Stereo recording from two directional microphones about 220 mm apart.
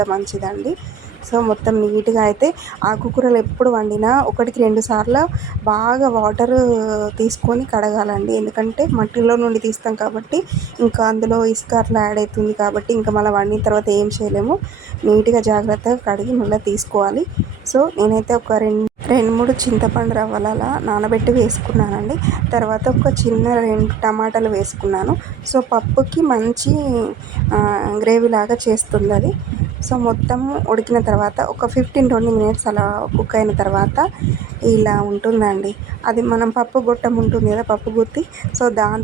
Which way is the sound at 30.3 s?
15° right (ahead or behind).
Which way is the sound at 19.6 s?
15° right (ahead or behind).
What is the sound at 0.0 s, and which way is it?
Speech, 15° right (ahead or behind).